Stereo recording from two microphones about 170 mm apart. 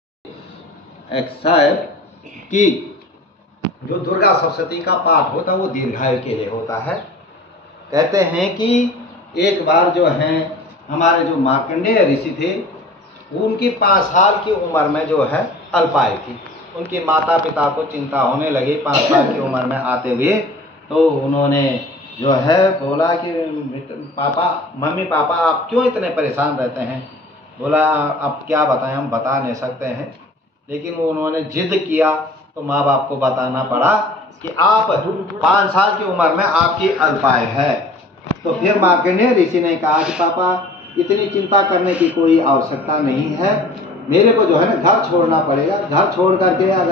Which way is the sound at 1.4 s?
35° left (ahead or behind).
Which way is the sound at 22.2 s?
25° left (ahead or behind).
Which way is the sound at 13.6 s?
65° left (ahead or behind).